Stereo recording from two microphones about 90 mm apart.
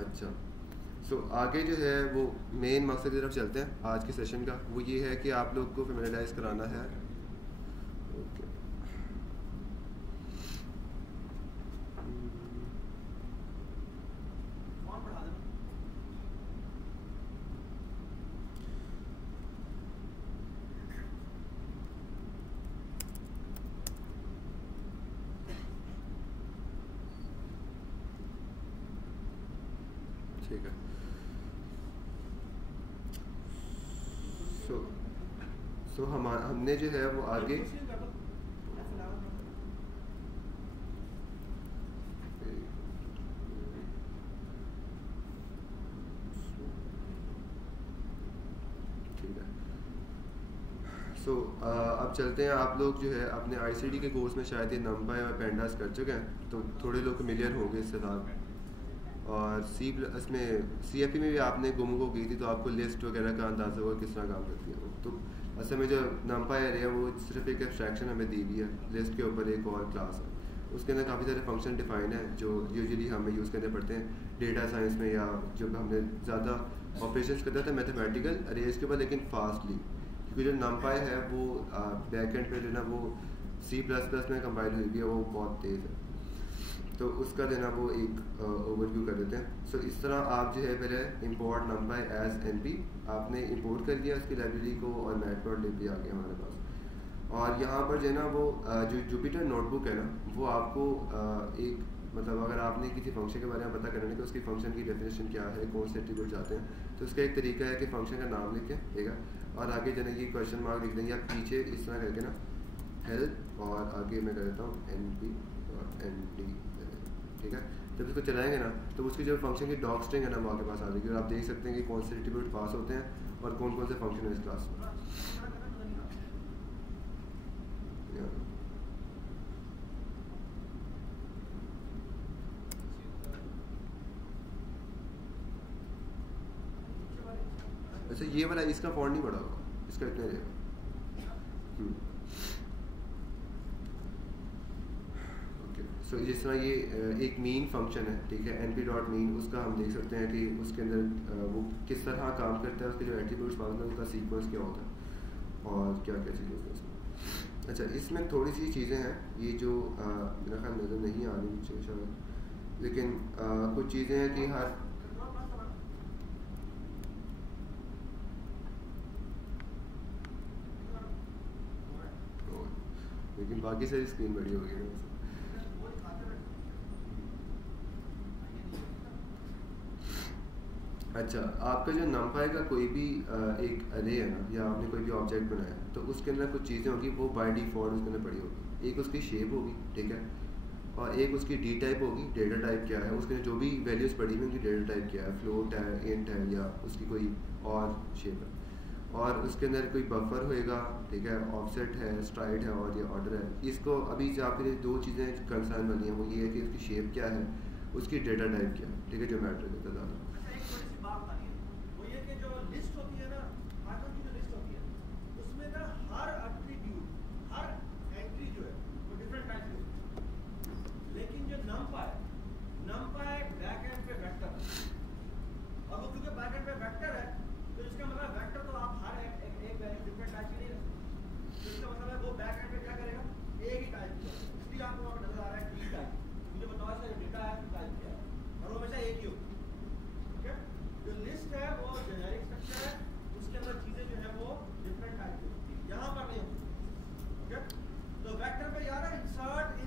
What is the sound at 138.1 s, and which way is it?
A man's voice, 5° right (ahead or behind).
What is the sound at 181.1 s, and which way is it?
Speech, 10° right (ahead or behind).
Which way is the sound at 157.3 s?
10° right (ahead or behind).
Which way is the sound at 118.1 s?
15° right (ahead or behind).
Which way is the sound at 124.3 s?
10° right (ahead or behind).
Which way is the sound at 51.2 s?
5° right (ahead or behind).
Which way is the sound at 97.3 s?
15° right (ahead or behind).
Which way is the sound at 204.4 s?
10° right (ahead or behind).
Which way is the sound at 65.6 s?
10° right (ahead or behind).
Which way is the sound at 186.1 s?
10° right (ahead or behind).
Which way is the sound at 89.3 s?
10° right (ahead or behind).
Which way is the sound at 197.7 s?
10° right (ahead or behind).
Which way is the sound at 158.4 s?
10° right (ahead or behind).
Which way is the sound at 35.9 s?
10° right (ahead or behind).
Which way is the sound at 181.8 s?
10° right (ahead or behind).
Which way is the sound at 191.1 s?
10° right (ahead or behind).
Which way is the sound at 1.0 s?
10° right (ahead or behind).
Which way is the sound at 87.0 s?
10° right (ahead or behind).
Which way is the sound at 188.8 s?
10° right (ahead or behind).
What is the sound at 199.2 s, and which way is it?
A man's voice, 10° right (ahead or behind).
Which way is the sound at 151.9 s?
15° right (ahead or behind).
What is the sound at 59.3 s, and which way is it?
Speech, 5° right (ahead or behind).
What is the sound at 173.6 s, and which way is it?
Speech, 10° right (ahead or behind).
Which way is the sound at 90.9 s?
10° right (ahead or behind).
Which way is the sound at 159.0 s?
10° right (ahead or behind).